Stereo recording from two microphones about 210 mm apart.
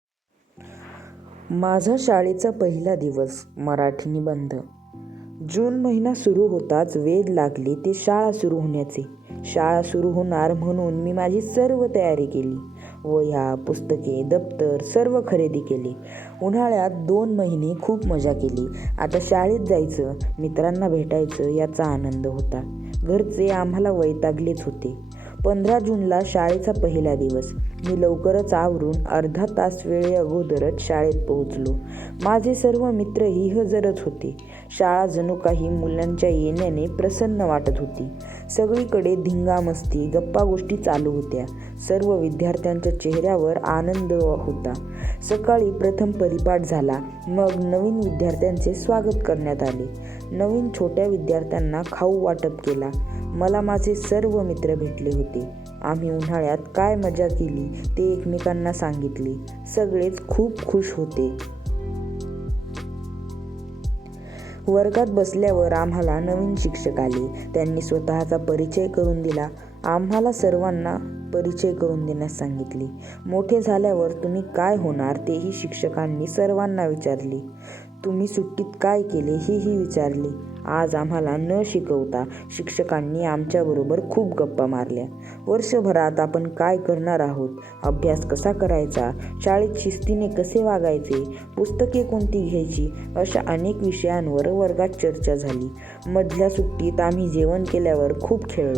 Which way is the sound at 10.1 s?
5° left (ahead or behind).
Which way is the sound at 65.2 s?
15° right (ahead or behind).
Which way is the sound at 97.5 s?
Centre (ahead or behind).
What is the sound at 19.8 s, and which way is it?
Speech, 10° right (ahead or behind).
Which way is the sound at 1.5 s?
20° right (ahead or behind).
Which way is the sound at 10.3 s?
10° right (ahead or behind).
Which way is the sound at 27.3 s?
Centre (ahead or behind).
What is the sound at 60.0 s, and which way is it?
A woman's voice, 10° right (ahead or behind).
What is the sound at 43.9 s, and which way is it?
Speech, centre (ahead or behind).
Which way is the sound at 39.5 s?
5° right (ahead or behind).